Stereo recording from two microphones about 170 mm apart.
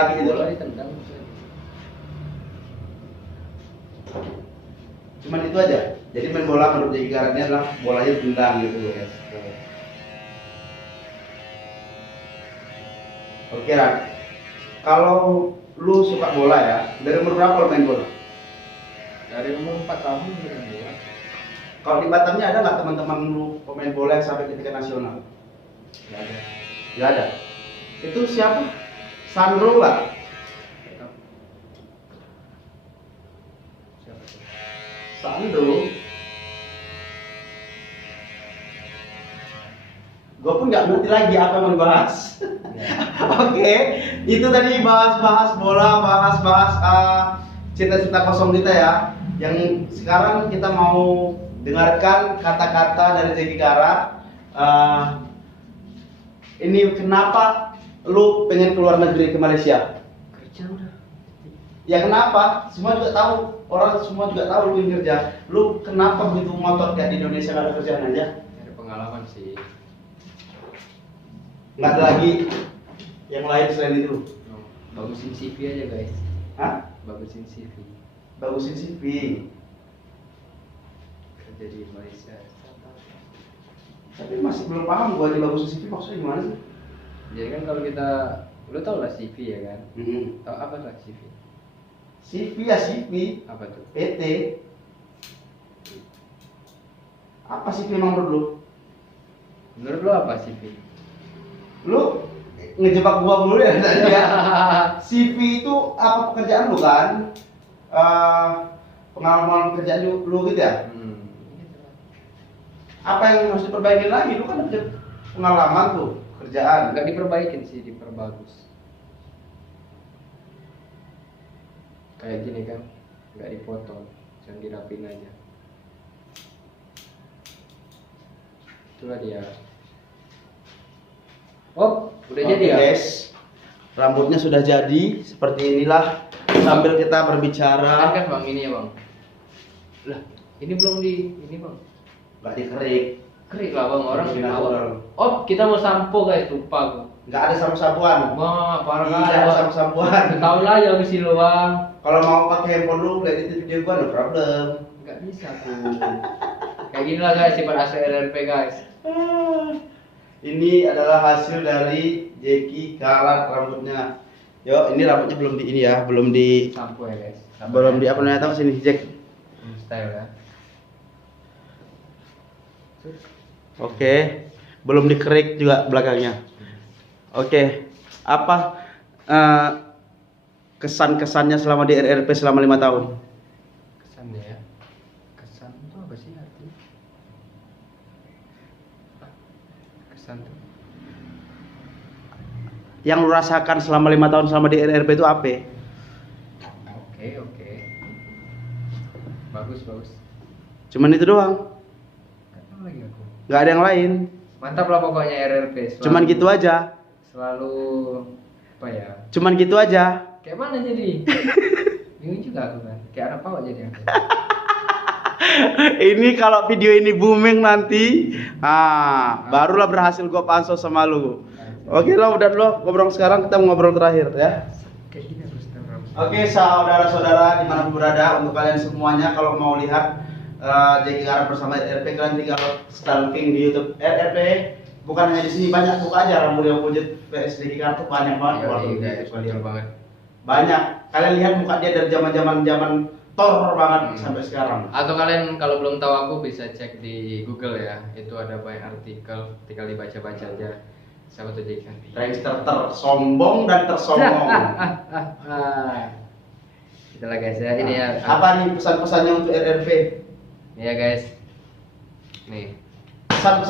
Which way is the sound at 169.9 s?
20° right (ahead or behind).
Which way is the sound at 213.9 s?
Centre (ahead or behind).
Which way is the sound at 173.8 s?
Centre (ahead or behind).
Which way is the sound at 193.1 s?
5° left (ahead or behind).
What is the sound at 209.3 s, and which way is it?
A man's voice, 5° left (ahead or behind).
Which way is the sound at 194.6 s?
5° left (ahead or behind).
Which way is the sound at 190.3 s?
Centre (ahead or behind).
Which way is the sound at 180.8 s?
5° left (ahead or behind).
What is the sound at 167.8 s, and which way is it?
A man's voice, 15° left (ahead or behind).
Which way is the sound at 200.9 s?
Centre (ahead or behind).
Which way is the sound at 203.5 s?
5° left (ahead or behind).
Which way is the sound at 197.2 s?
Centre (ahead or behind).